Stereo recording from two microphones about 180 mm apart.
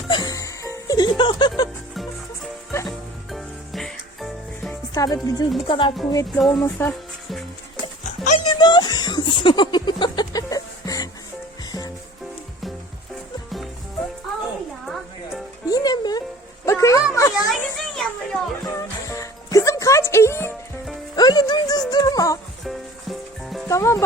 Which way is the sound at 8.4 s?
25° left (ahead or behind).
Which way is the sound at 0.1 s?
20° left (ahead or behind).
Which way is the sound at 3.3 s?
Centre (ahead or behind).